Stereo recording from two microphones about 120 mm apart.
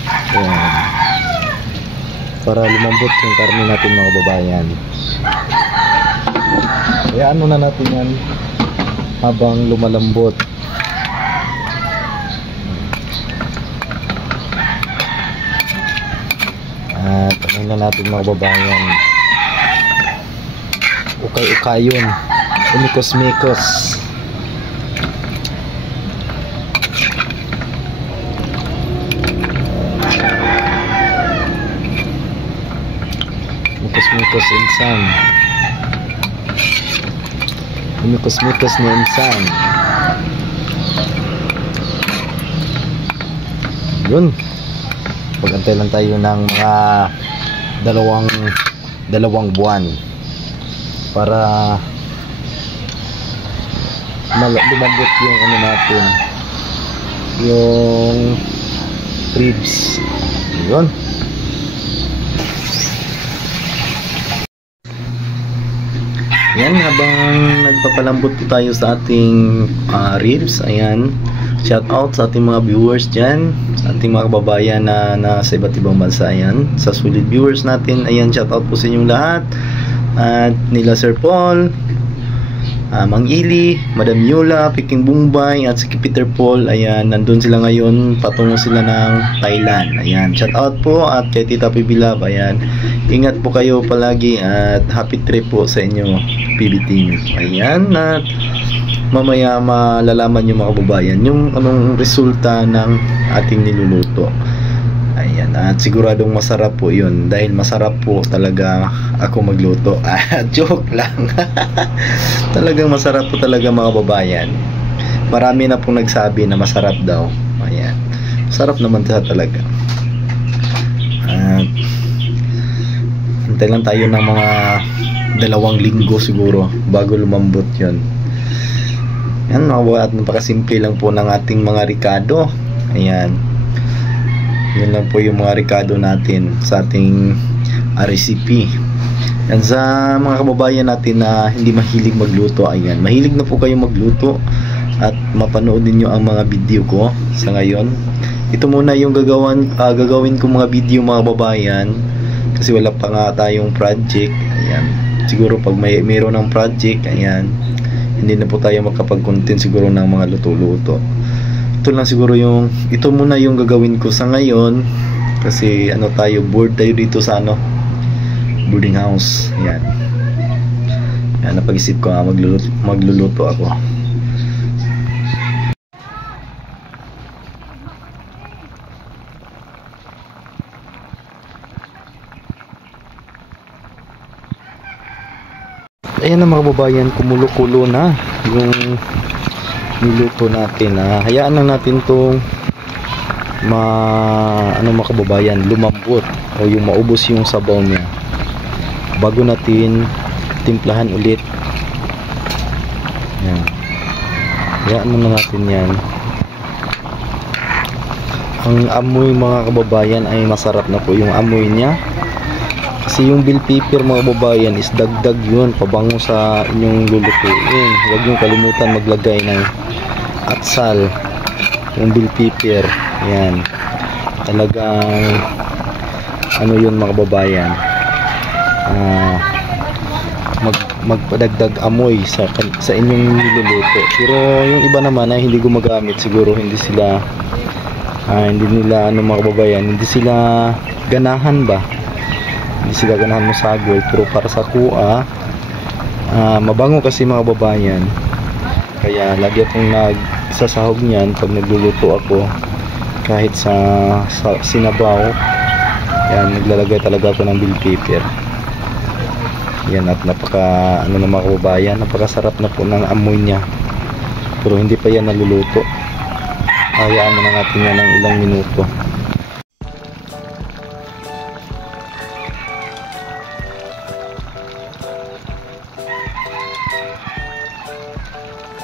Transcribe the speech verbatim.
Ayan. Para lumambot yung karne natin mga kababayan. Kaya ano na natin yan habang lumalambot. At ano na natin mga kababayan, ukay-ukayon, umikos-mikos. Umikos-mikos insan. Umikos-mikos ni insan. Yun. Pag-antay lang tayo ng mga dalawang dalawang buwan para lumambot yung ano natin, yung ribs. Yun. Yan, habang nagpapalambot po tayo sa ating uh, ribs, ayan, shout out sa ating mga viewers dyan, sa ating mga kababayan na nasa iba't ibang bansa, ayan, sa solid viewers natin, ayan, shout out po sa inyong lahat, at nila Sir Paul, uh, Mang Ili, Madam Yula, Peking Bumbay, at si Peter Paul, ayan, nandun sila ngayon, patungo sila ng Thailand, ayan, shout out po, at kay Tita Pibilab, ayan, ingat po kayo palagi, at happy trip po sa inyo, P B Team, ayan, at mamaya malalaman yung mga kababayan yung anong resulta ng ating niluluto, ayan, at siguradong masarap po yun, dahil masarap po talaga ako magluto. Ah, joke lang. Talagang masarap po talaga mga kababayan, marami na pong nagsabi na masarap daw, ayan, masarap naman talaga. At hintay lang tayo ng mga dalawang linggo siguro bago lumambot yun. Yan mga kababayan, at napakasimple lang po ng ating mga ricado. Ayan, yun lang po yung mga ricado natin sa ating uh, recipe. Yan, sa mga kababayan natin na hindi mahilig magluto, ayan, mahilig na po kayo magluto at mapanood niyo ang mga video ko sa ngayon. Ito muna yung gagawin, uh, gagawin ko mga video mga kababayan, kasi wala pa nga tayong project. Ayan, siguro pag may mayroon ng project, ayan, hindi na po tayo makapag-content siguro ng mga luto-luto. Ito lang siguro yung, ito muna yung gagawin ko sa ngayon, kasi ano tayo, board tayo dito sa ano, boarding house. Ayan, ayan, napag-isip ko nga magluluto, magluluto ako. Ayan na mga kababayan, kumulo-kulo na yung niluto natin. Ah, hayaan lang natin itong ma, ano mga kababayan, lumambot o yung maubos yung sabaw niya bago natin timplahan ulit. Ayan, hayaan muna natin yan. Ang amoy mga kababayan ay masarap na po yung amoy niya. Kasi yung bell pepper mga kababayan is dagdag yun, pabango sa inyong lulutuin. Huwag nyo kalimutan maglagay ng atsal, yung bell pepper. Yan, talagang ano yun mga kababayan, uh, mag, magpadagdag amoy sa, sa inyong niluluto. Pero yung iba naman ay hindi gumagamit, siguro hindi sila uh, hindi nila ano mga kababayan, hindi sila ganahan ba, hindi sila ganahan mo sagol. Pero para sa kuha, uh, mabango kasi mga babayan, kaya lagi akong nagsasahog niyan pag nagluluto ako, kahit sa, sa sinabaw. Yan, naglalagay talaga ako ng bell pepper. Yan, at napaka ano na mga kababayan, napakasarap na po ng amoy niya. Pero hindi pa yan naluluto, hayaan na natin yan ng ilang minuto.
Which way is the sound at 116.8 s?
15° left (ahead or behind).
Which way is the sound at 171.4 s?
15° left (ahead or behind).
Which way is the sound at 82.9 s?
15° left (ahead or behind).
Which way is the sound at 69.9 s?
10° left (ahead or behind).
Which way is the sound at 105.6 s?
15° left (ahead or behind).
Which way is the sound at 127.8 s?
30° left (ahead or behind).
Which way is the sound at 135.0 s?
15° left (ahead or behind).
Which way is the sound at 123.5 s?
15° left (ahead or behind).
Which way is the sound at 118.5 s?
15° left (ahead or behind).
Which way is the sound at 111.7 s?
20° left (ahead or behind).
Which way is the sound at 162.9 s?
15° left (ahead or behind).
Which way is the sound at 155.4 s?
10° left (ahead or behind).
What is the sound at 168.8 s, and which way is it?
Speech, 15° left (ahead or behind).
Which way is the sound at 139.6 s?
15° left (ahead or behind).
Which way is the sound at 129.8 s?
25° left (ahead or behind).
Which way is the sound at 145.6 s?
15° left (ahead or behind).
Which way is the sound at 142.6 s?
15° left (ahead or behind).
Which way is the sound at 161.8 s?
15° left (ahead or behind).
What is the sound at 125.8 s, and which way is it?
A man's voice, 15° left (ahead or behind).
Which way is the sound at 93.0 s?
15° left (ahead or behind).